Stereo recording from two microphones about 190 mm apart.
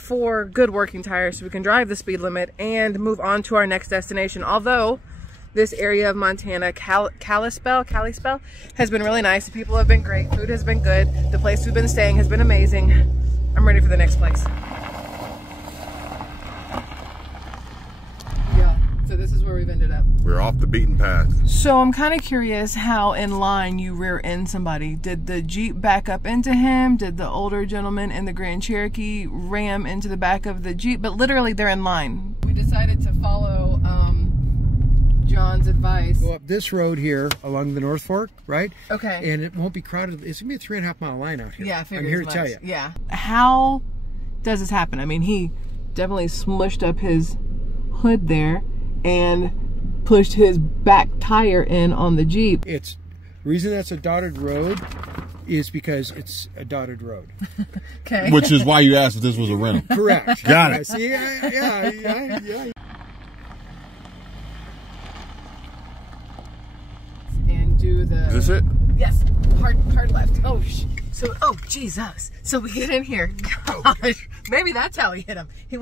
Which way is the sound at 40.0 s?
90° right.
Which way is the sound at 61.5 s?
80° right.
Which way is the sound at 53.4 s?
85° right.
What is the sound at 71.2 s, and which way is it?
Speech, 10° right (ahead or behind).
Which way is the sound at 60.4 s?
20° right (ahead or behind).